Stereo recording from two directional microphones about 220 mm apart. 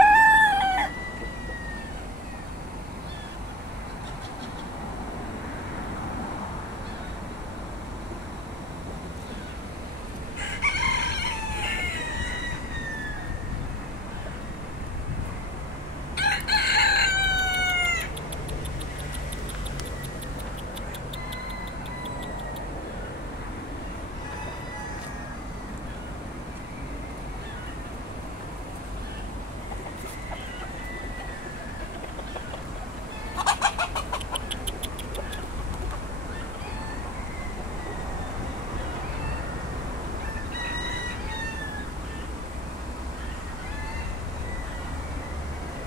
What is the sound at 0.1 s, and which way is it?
Chicken, 10° right (ahead or behind).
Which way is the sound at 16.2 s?
45° left (ahead or behind).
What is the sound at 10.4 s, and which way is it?
Chicken, 50° left (ahead or behind).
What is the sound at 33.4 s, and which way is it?
Bird, 15° left (ahead or behind).